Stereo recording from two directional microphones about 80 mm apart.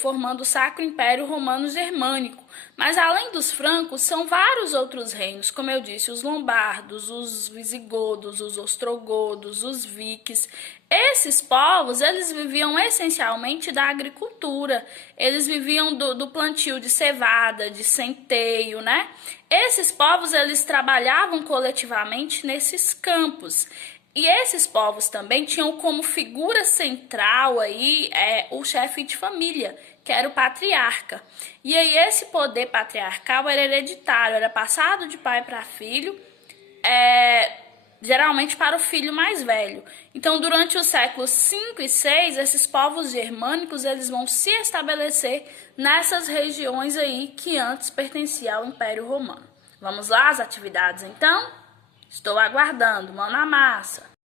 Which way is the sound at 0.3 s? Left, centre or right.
Right.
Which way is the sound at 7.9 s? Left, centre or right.
Right.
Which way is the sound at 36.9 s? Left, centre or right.
Right.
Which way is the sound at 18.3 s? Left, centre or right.
Right.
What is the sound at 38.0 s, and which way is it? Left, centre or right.
A woman's voice, right.